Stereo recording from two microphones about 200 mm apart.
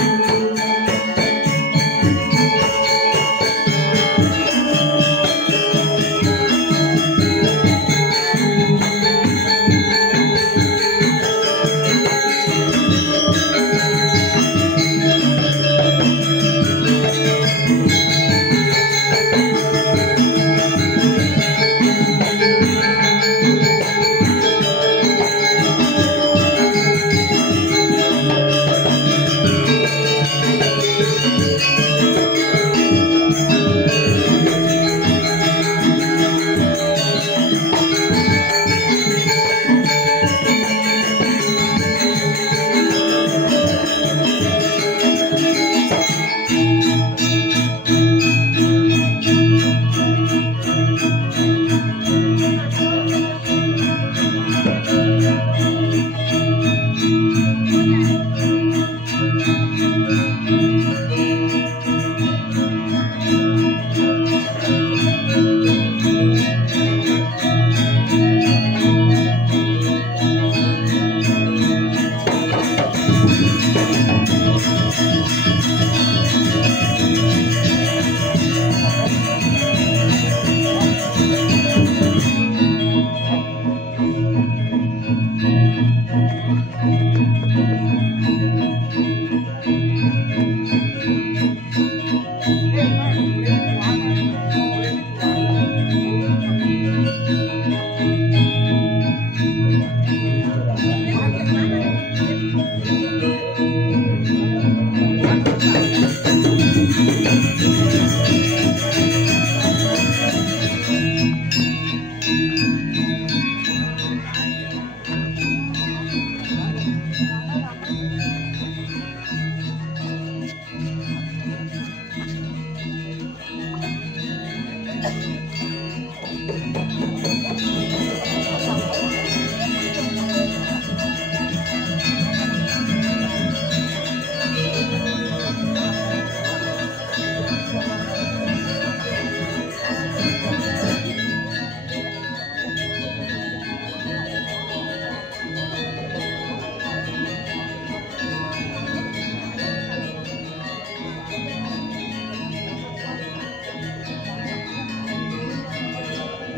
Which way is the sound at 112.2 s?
35° right (ahead or behind).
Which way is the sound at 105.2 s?
55° left (ahead or behind).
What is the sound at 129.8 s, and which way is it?
Music, 55° right (ahead or behind).